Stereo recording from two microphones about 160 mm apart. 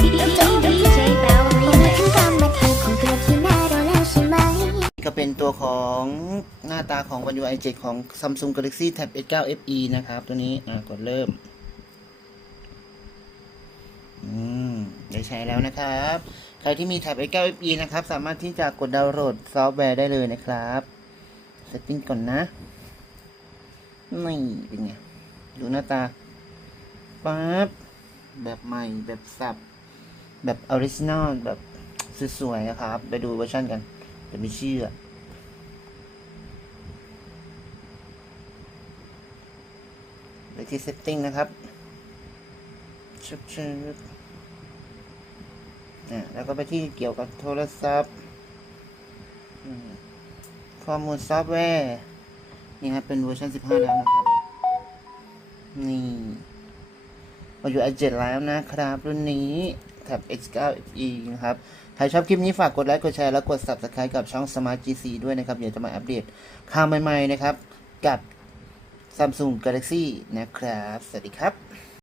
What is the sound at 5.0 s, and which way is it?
Music, 20° left (ahead or behind).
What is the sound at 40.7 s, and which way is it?
Speech, centre (ahead or behind).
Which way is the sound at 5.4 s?
20° left (ahead or behind).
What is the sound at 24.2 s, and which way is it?
Speech, 15° right (ahead or behind).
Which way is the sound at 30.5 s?
Centre (ahead or behind).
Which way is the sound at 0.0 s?
Centre (ahead or behind).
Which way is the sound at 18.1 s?
5° right (ahead or behind).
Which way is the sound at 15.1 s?
15° left (ahead or behind).